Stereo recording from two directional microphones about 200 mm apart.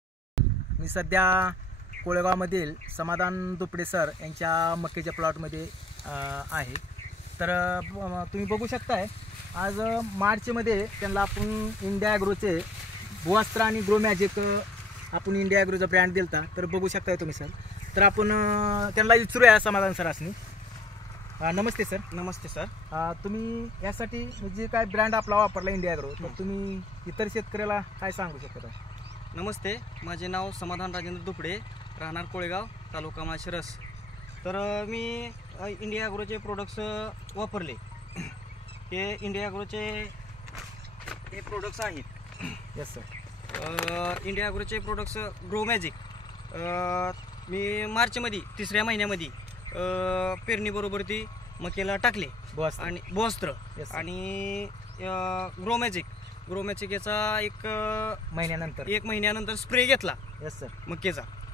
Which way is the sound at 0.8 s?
10° right (ahead or behind).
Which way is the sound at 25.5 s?
30° right (ahead or behind).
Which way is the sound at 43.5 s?
5° left (ahead or behind).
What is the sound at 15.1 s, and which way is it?
Speech, 60° right (ahead or behind).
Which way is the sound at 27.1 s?
25° right (ahead or behind).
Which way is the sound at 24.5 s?
10° right (ahead or behind).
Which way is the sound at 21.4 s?
40° right (ahead or behind).